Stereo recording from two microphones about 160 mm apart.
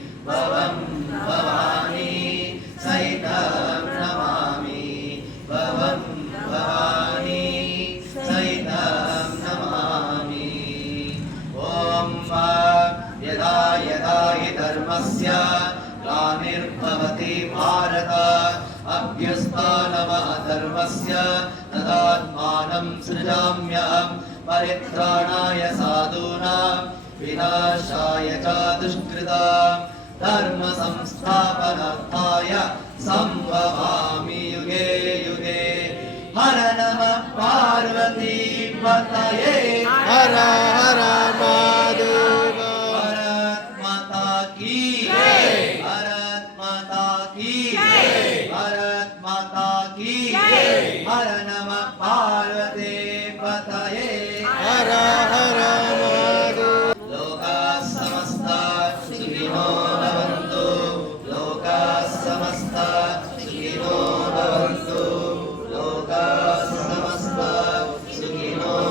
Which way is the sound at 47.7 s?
20° left (ahead or behind).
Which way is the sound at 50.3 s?
20° left (ahead or behind).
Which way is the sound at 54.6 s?
20° left (ahead or behind).